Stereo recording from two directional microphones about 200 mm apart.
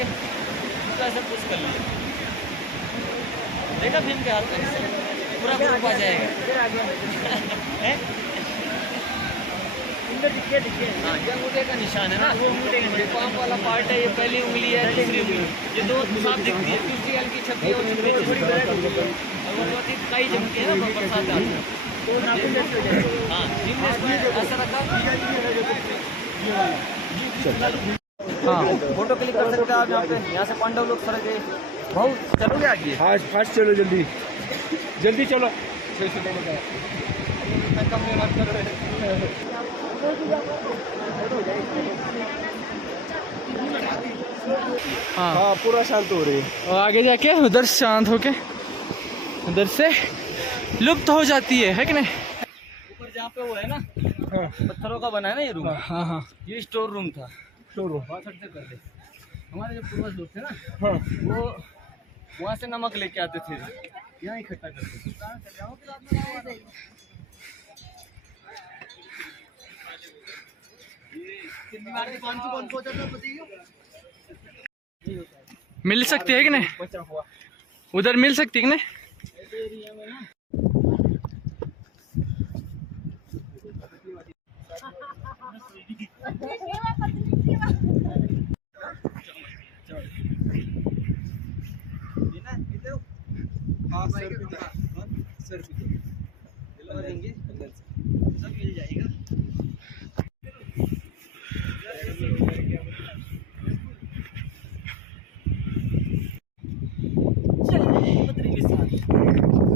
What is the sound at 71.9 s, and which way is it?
Speech, 10° left (ahead or behind).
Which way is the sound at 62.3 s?
10° left (ahead or behind).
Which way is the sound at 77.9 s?
10° left (ahead or behind).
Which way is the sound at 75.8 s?
Centre (ahead or behind).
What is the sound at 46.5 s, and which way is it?
Speech, 35° left (ahead or behind).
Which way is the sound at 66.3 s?
10° right (ahead or behind).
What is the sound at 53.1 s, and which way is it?
Speech, 20° left (ahead or behind).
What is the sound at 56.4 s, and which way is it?
Speech, 15° left (ahead or behind).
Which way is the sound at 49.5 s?
15° right (ahead or behind).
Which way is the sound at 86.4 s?
5° left (ahead or behind).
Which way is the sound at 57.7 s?
25° right (ahead or behind).